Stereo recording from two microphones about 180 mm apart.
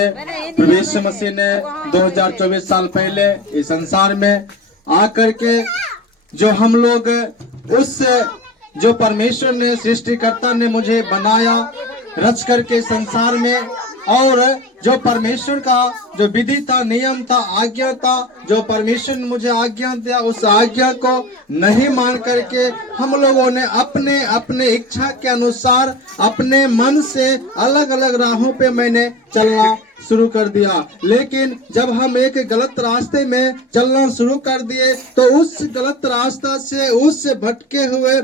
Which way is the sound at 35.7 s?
30° left (ahead or behind).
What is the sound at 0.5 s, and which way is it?
Speech, 40° left (ahead or behind).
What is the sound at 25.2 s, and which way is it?
Speech, 40° left (ahead or behind).